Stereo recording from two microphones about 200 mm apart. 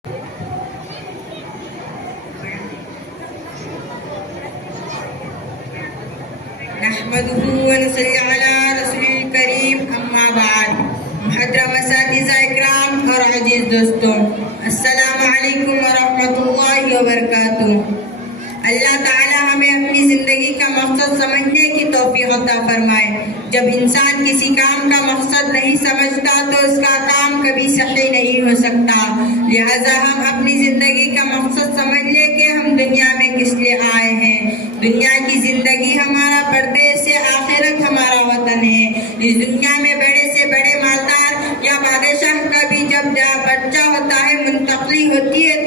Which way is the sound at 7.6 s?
60° left (ahead or behind).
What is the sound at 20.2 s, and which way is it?
A man's voice, 60° left (ahead or behind).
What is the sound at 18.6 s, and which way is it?
Music, 60° left (ahead or behind).